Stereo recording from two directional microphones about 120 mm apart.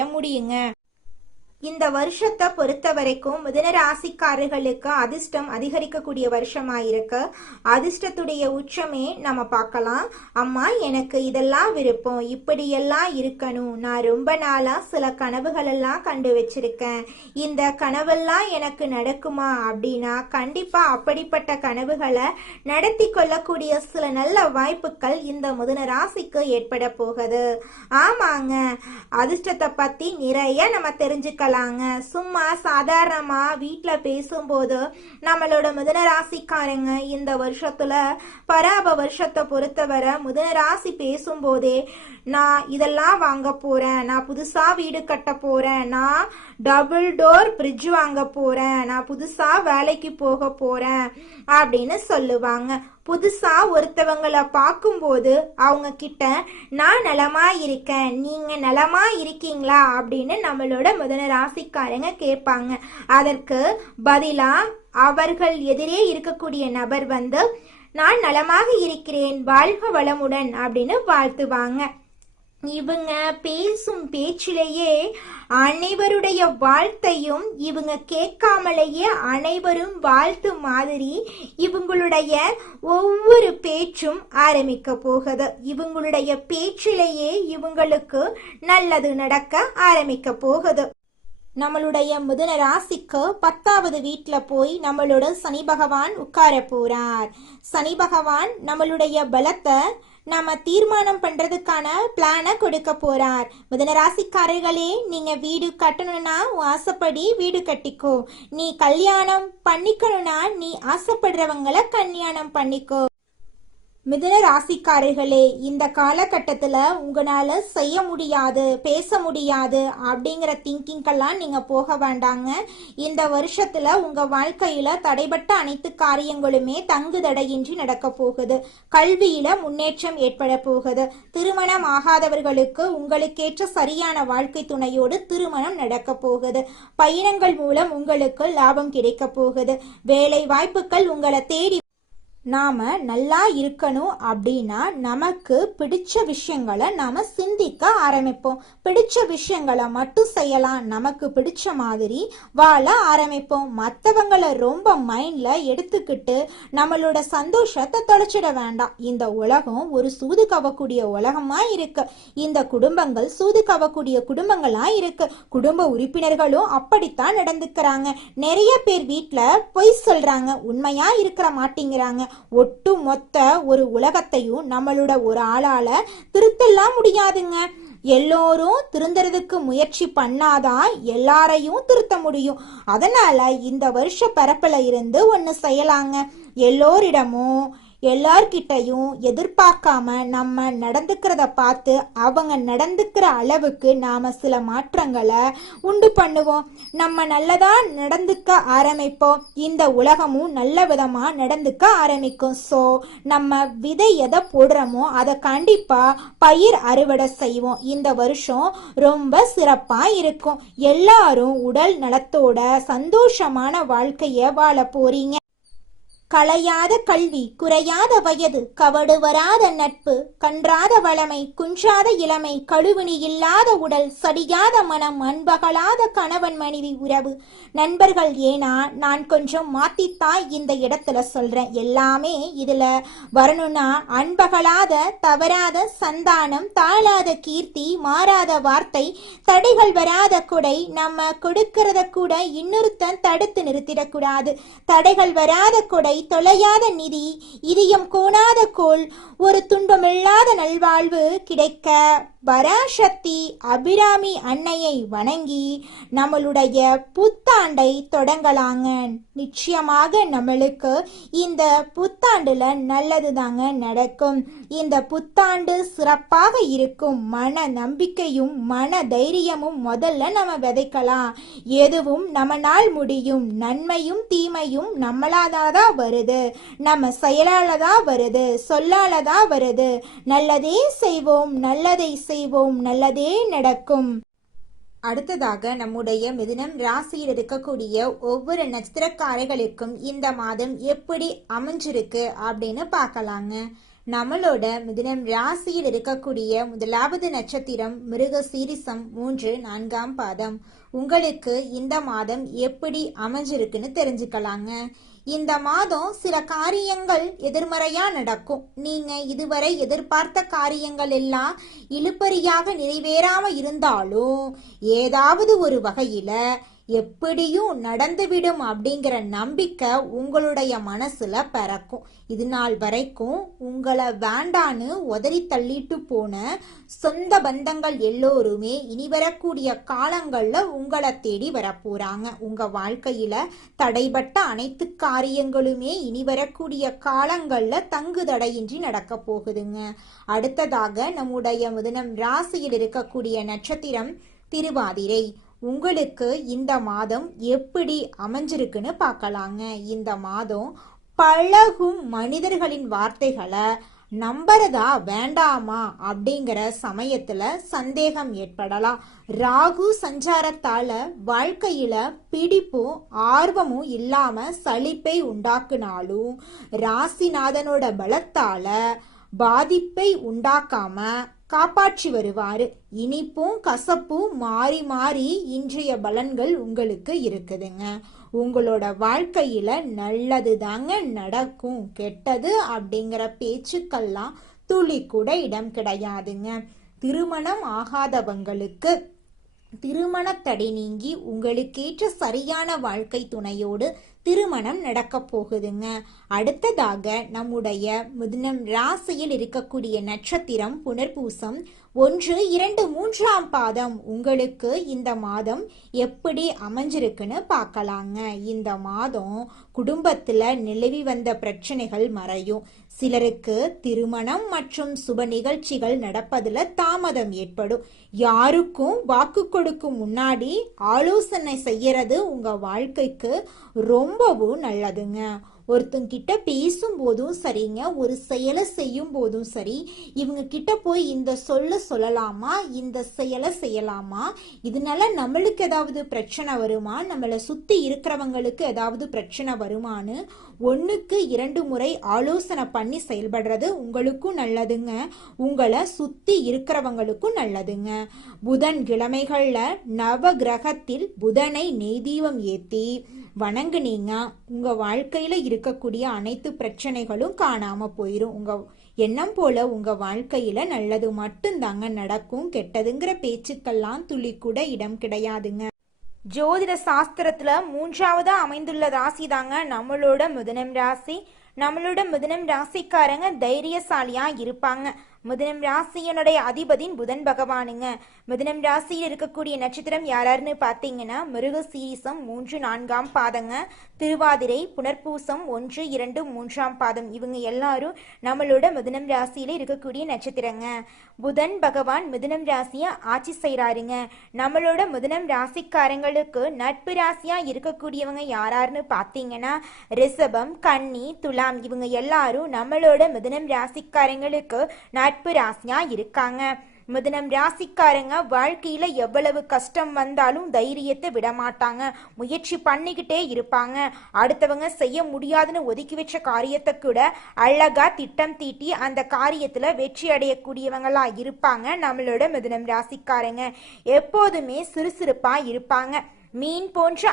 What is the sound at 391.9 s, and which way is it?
Speech, 35° right (ahead or behind).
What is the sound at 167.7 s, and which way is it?
Speech, 50° right (ahead or behind).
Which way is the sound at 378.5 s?
35° right (ahead or behind).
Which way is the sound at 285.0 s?
35° right (ahead or behind).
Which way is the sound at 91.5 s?
35° right (ahead or behind).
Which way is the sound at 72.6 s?
15° right (ahead or behind).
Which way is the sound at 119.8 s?
50° right (ahead or behind).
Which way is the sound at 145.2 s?
40° right (ahead or behind).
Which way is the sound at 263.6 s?
50° right (ahead or behind).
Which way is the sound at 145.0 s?
25° right (ahead or behind).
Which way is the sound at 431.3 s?
35° right (ahead or behind).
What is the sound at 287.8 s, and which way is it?
Speech, 35° right (ahead or behind).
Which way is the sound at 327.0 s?
25° right (ahead or behind).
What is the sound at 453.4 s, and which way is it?
A woman's voice, 45° right (ahead or behind).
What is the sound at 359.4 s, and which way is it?
A woman's voice, 35° right (ahead or behind).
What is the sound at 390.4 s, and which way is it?
A woman's voice, 40° right (ahead or behind).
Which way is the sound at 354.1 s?
35° right (ahead or behind).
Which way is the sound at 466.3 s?
Centre (ahead or behind).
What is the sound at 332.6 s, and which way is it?
A woman's voice, 30° right (ahead or behind).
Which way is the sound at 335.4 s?
35° right (ahead or behind).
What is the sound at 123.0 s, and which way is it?
A woman's voice, 40° right (ahead or behind).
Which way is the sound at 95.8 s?
50° right (ahead or behind).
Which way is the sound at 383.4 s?
35° right (ahead or behind).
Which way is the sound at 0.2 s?
90° right.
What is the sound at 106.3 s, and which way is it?
A woman's voice, 55° right (ahead or behind).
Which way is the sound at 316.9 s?
30° right (ahead or behind).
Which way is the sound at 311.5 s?
35° right (ahead or behind).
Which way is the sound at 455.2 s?
55° right (ahead or behind).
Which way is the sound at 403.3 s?
45° right (ahead or behind).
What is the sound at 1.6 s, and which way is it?
A woman's voice, 15° right (ahead or behind).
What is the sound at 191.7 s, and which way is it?
A woman's voice, 55° right (ahead or behind).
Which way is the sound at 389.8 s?
25° right (ahead or behind).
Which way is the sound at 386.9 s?
25° right (ahead or behind).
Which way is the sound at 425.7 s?
40° right (ahead or behind).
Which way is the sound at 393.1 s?
45° right (ahead or behind).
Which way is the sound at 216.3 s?
40° right (ahead or behind).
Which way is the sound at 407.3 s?
50° right (ahead or behind).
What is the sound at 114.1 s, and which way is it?
A woman's voice, 45° right (ahead or behind).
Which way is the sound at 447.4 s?
50° right (ahead or behind).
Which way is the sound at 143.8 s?
35° right (ahead or behind).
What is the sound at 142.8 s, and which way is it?
Speech, 35° right (ahead or behind).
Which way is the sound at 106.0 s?
40° right (ahead or behind).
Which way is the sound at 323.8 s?
25° right (ahead or behind).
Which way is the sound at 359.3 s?
30° right (ahead or behind).